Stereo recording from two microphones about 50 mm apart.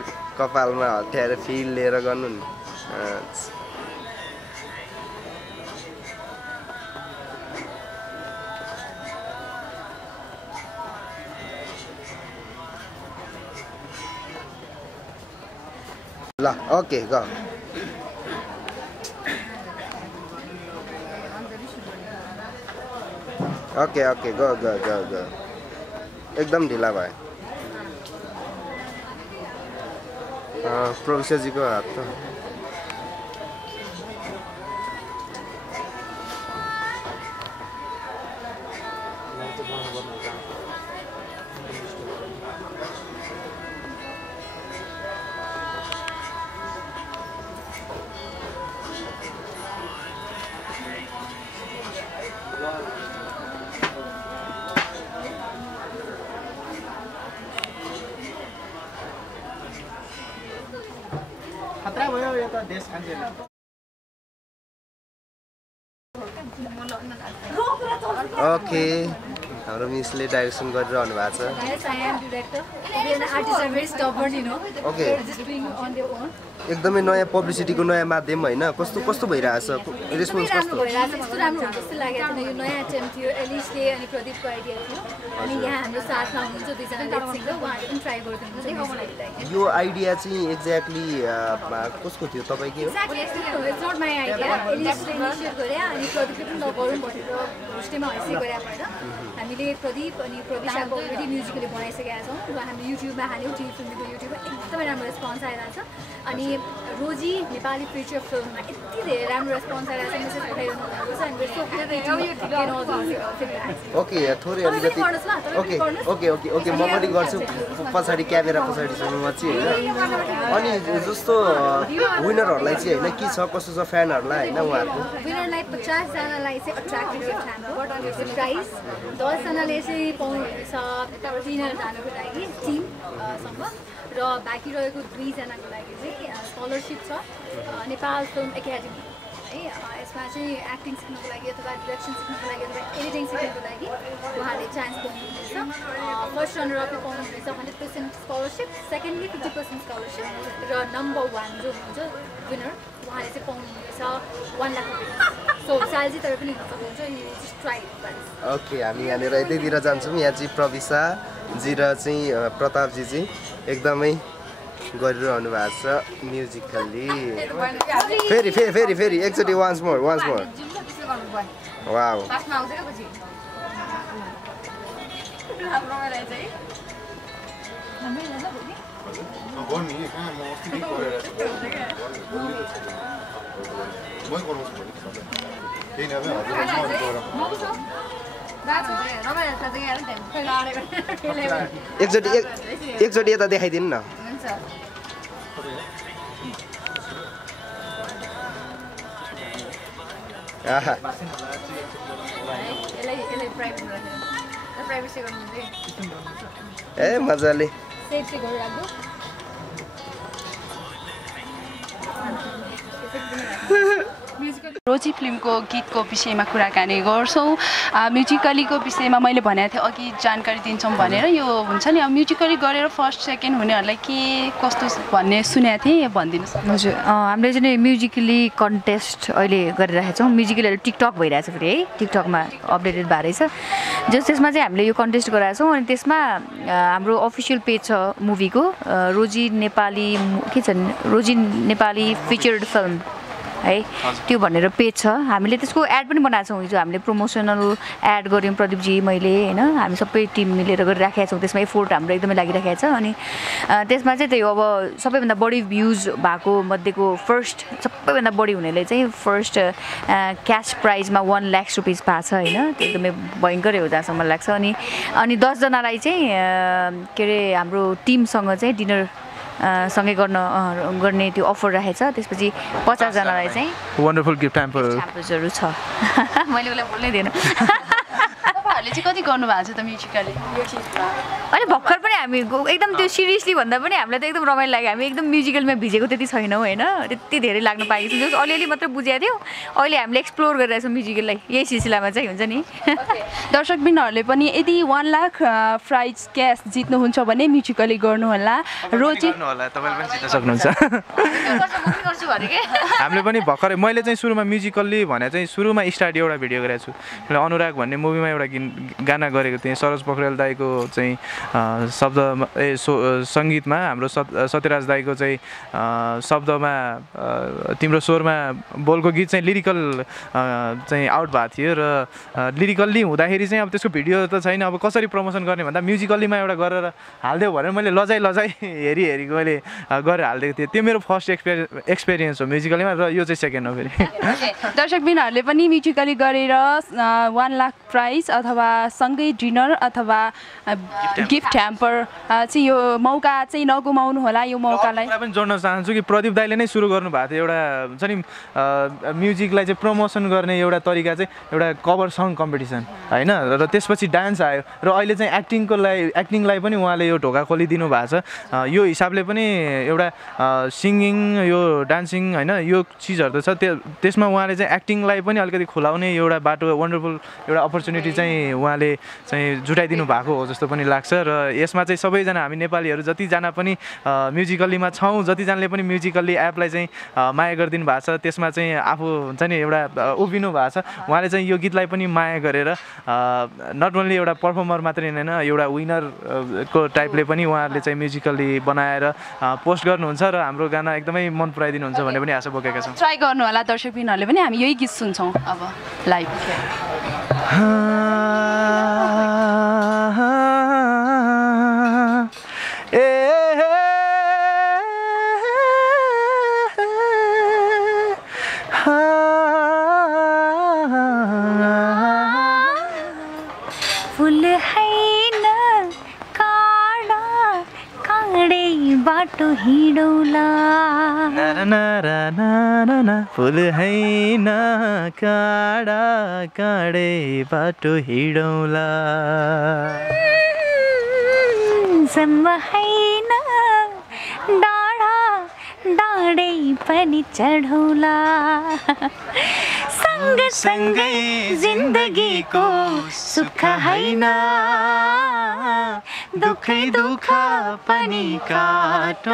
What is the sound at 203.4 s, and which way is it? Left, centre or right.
Speech, centre.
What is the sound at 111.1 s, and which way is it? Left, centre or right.
Speech, centre.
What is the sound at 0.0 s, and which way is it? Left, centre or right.
Speech, centre.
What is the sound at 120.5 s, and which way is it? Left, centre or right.
Speech, centre.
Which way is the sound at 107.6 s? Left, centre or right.
Centre.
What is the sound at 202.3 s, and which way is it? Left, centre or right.
Chatter, centre.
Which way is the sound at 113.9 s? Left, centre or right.
Centre.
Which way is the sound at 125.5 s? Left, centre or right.
Centre.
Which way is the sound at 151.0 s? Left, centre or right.
Centre.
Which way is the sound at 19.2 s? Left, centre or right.
Left.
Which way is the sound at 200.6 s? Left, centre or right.
Centre.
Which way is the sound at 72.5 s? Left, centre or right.
Centre.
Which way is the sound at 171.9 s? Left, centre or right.
Centre.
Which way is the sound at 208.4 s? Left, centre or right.
Centre.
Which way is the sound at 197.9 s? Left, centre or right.
Centre.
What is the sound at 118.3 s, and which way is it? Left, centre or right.
Speech, centre.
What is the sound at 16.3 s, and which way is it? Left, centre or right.
Speech, centre.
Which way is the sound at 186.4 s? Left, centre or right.
Centre.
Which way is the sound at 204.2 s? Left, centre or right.
Centre.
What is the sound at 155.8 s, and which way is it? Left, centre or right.
Speech, centre.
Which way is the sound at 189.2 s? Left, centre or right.
Left.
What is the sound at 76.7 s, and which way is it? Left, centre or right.
Speech, centre.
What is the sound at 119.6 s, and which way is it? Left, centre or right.
Speech, right.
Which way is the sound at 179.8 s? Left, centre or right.
Left.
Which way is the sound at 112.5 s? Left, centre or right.
Centre.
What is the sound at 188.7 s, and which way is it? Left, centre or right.
Speech, left.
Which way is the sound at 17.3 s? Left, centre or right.
Left.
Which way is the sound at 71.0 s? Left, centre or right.
Centre.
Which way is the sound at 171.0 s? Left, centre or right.
Centre.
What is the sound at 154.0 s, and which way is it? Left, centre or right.
Speech, centre.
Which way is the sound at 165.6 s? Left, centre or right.
Centre.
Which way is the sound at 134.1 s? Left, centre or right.
Centre.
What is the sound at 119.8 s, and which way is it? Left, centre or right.
Speech, right.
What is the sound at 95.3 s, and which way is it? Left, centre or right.
A woman's voice, centre.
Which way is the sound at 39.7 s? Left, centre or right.
Left.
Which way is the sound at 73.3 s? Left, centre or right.
Centre.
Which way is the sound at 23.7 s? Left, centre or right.
Centre.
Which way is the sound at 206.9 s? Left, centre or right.
Centre.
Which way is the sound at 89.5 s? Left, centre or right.
Centre.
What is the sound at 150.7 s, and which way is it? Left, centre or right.
Speech, centre.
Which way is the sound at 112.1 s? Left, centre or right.
Right.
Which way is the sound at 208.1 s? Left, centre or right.
Left.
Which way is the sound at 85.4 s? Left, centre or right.
Centre.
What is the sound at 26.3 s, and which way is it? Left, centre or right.
Speech, centre.